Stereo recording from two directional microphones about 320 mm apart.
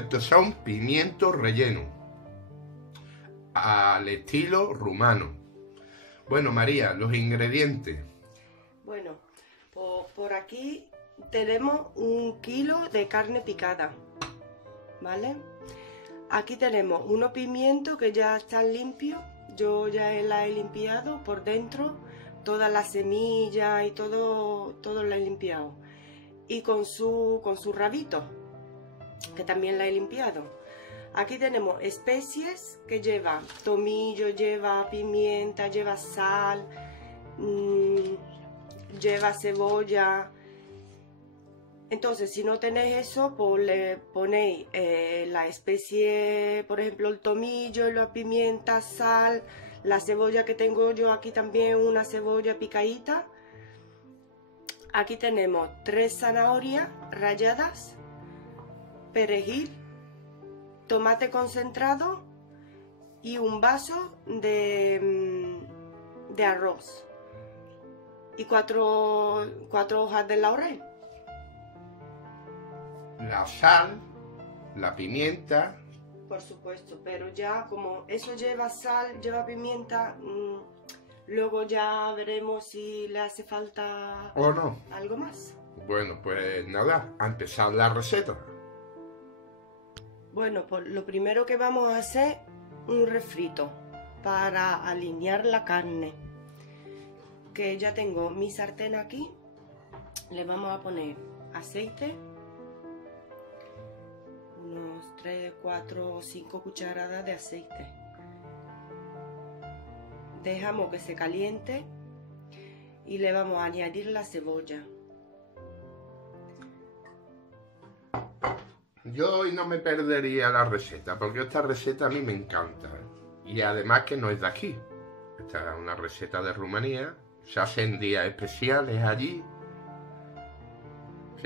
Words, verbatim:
Estos son pimientos rellenos, al estilo rumano. Bueno, María, los ingredientes. Bueno, pues por aquí tenemos un kilo de carne picada, ¿vale? Aquí tenemos unos pimientos que ya están limpios. Yo ya la he limpiado por dentro, todas las semillas y todo, todo la he limpiado. Y con su, con su rabito, que también la he limpiado. Aquí tenemos especies que lleva tomillo, lleva pimienta, lleva sal, mmm, lleva cebolla. Entonces, si no tenéis eso, pues le ponéis eh, la especie, por ejemplo, el tomillo, la pimienta, sal, la cebolla que tengo yo aquí también, una cebolla picadita. Aquí tenemos tres zanahorias ralladas, perejil, tomate concentrado y un vaso de, de arroz y cuatro, cuatro hojas de laurel. La sal, la pimienta. Por supuesto, pero ya como eso lleva sal, lleva pimienta, mmm, luego ya veremos si le hace falta o no algo más. Bueno, pues nada, a empezar la receta. Bueno, pues lo primero que vamos a hacer un refrito para alinear la carne. Que ya tengo mi sartén aquí. Le vamos a poner aceite. Unos tres, cuatro, cinco cucharadas de aceite. Dejamos que se caliente y le vamos a añadir la cebolla. Yo hoy no me perdería la receta, porque esta receta a mí me encanta. Y además que no es de aquí. Esta es una receta de Rumanía. Se hacen días especiales allí.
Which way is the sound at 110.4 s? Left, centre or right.
Left.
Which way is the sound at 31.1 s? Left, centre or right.
Left.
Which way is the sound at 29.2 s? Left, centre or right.
Left.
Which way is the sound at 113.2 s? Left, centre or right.
Left.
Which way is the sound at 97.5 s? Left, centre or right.
Left.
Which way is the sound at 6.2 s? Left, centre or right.
Left.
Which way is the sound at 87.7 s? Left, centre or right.
Left.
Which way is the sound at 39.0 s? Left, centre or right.
Left.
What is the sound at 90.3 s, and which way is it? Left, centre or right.
A woman's voice, left.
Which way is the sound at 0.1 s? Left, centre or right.
Left.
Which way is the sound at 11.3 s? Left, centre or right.
Left.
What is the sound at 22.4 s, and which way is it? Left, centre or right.
Music, left.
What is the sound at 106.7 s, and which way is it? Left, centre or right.
A woman's voice, left.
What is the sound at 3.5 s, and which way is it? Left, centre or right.
Speech, left.